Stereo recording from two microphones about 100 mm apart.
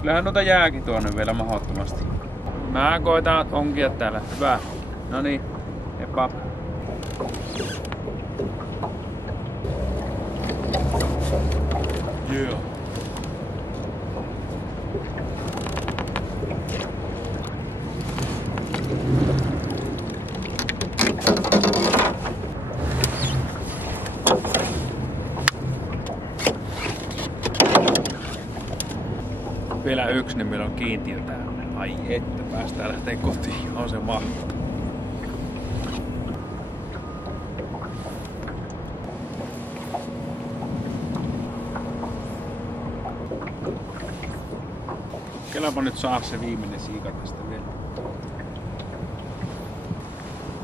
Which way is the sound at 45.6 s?
10° right (ahead or behind).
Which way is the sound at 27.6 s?
20° right (ahead or behind).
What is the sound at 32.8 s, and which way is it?
Speech, 15° right (ahead or behind).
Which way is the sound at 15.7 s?
15° left (ahead or behind).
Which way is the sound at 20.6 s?
20° left (ahead or behind).